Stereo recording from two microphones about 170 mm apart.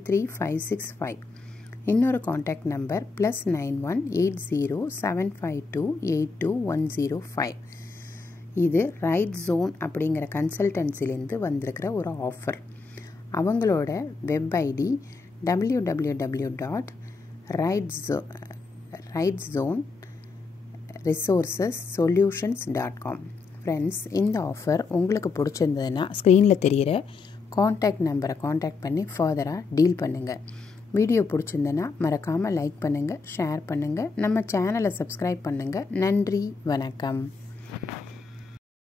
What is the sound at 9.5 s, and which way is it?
A woman's voice, centre (ahead or behind).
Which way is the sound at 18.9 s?
20° left (ahead or behind).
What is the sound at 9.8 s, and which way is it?
A woman's voice, 10° left (ahead or behind).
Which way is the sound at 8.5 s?
15° left (ahead or behind).